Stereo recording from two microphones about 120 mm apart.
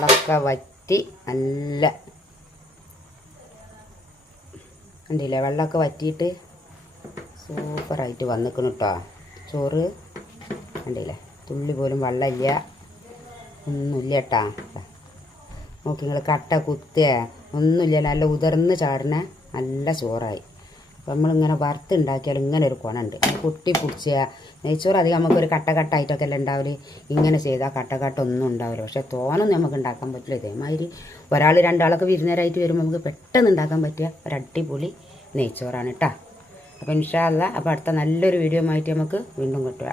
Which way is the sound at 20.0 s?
35° left (ahead or behind).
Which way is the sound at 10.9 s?
35° left (ahead or behind).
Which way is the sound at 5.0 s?
35° left (ahead or behind).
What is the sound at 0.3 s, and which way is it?
Speech, 20° left (ahead or behind).